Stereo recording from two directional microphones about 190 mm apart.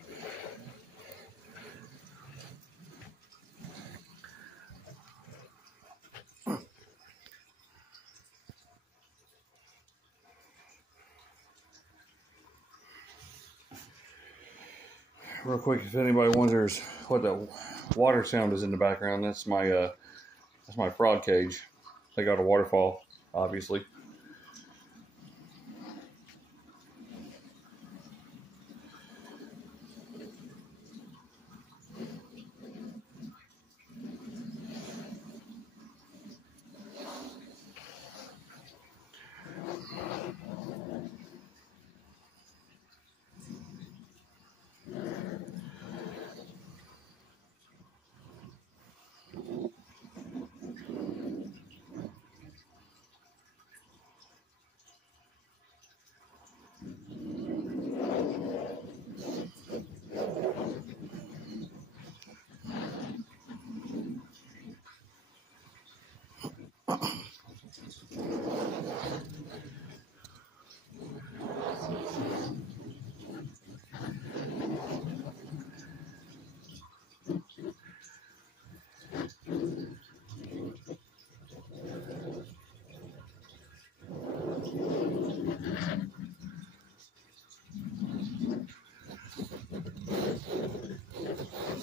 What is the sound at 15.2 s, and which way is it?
Speech, 20° left (ahead or behind).